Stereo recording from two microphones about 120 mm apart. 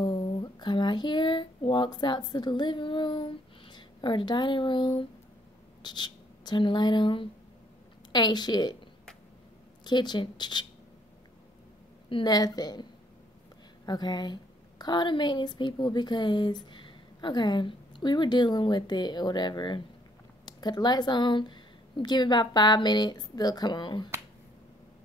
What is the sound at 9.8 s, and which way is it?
Speech, 40° left (ahead or behind).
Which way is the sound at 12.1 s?
40° left (ahead or behind).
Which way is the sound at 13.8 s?
35° left (ahead or behind).